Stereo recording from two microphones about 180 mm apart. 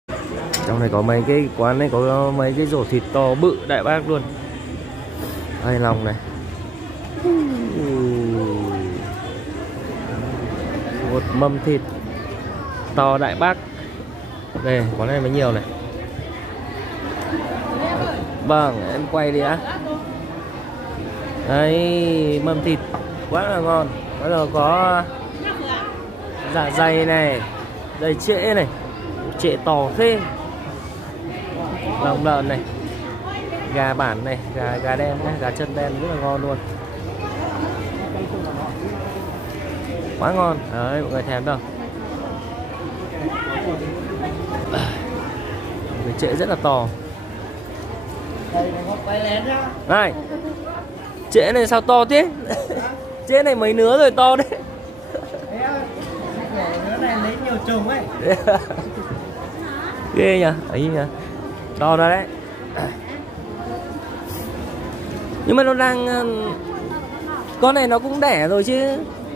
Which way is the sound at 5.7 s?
20° left (ahead or behind).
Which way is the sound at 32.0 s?
5° left (ahead or behind).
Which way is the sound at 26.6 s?
15° left (ahead or behind).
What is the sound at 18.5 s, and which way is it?
Speech, 10° left (ahead or behind).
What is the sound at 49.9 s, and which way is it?
Speech, 10° left (ahead or behind).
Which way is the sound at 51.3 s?
Centre (ahead or behind).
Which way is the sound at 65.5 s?
10° left (ahead or behind).